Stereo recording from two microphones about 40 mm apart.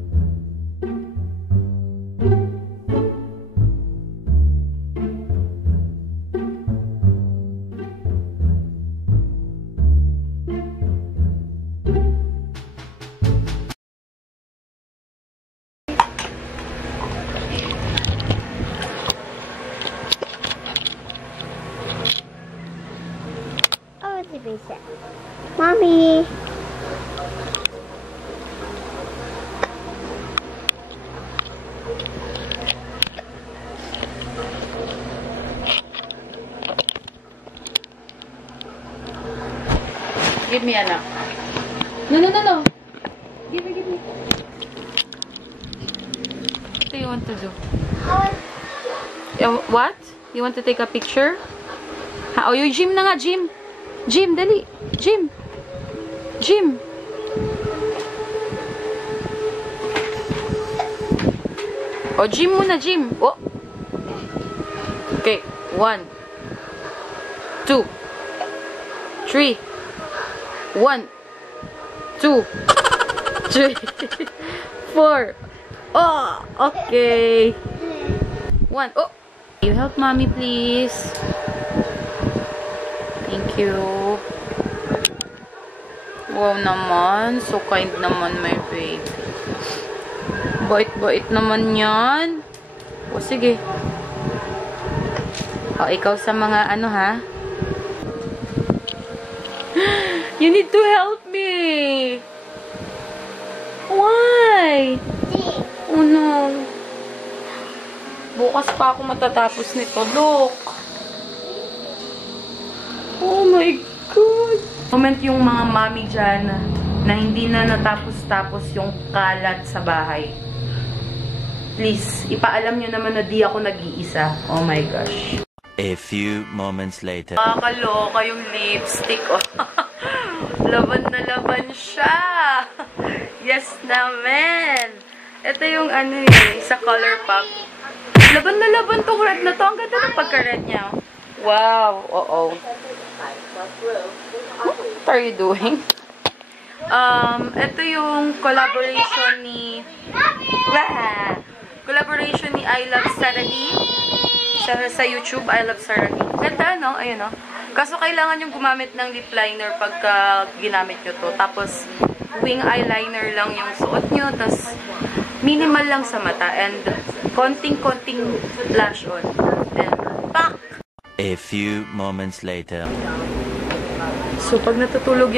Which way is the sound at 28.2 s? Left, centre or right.
Right.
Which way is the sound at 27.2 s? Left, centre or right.
Right.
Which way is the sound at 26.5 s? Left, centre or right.
Centre.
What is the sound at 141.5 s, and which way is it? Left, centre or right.
Speech, right.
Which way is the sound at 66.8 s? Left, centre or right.
Right.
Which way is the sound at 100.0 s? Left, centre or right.
Centre.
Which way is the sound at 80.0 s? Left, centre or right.
Left.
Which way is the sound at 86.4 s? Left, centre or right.
Left.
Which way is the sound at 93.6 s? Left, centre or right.
Right.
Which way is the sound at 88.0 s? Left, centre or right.
Left.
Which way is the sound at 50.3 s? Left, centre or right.
Centre.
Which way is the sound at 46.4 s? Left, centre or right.
Right.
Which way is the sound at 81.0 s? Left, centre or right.
Right.